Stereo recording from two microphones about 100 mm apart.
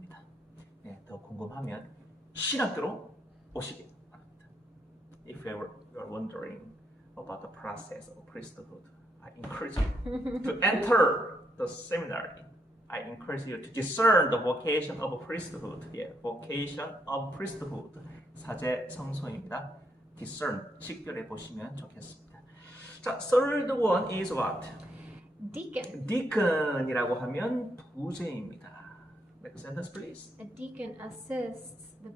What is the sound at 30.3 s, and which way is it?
A woman's voice, 10° right (ahead or behind).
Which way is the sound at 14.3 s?
40° left (ahead or behind).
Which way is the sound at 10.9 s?
10° left (ahead or behind).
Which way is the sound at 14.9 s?
25° left (ahead or behind).